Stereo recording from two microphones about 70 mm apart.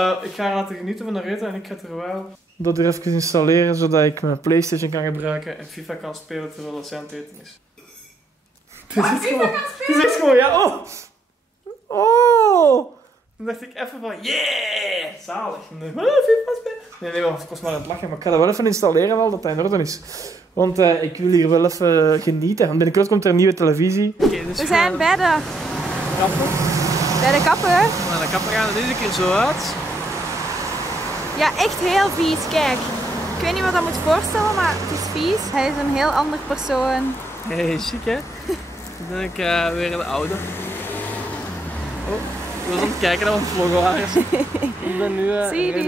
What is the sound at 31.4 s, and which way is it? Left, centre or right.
Speech, centre.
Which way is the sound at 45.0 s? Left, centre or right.
Centre.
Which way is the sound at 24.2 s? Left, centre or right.
Centre.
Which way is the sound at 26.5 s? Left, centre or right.
Right.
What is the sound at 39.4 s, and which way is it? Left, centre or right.
Speech, centre.